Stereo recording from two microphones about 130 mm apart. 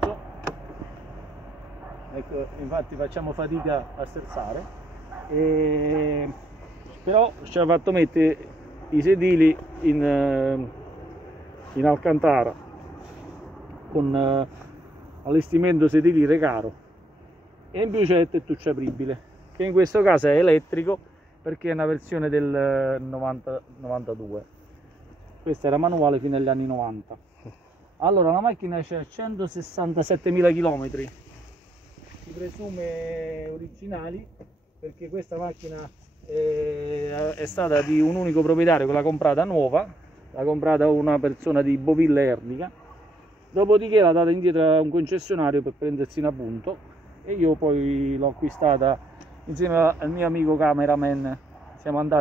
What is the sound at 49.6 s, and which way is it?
Speech, 20° right (ahead or behind).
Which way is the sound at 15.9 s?
15° right (ahead or behind).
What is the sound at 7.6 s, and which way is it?
Speech, 30° right (ahead or behind).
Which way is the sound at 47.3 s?
65° right (ahead or behind).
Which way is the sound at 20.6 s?
15° left (ahead or behind).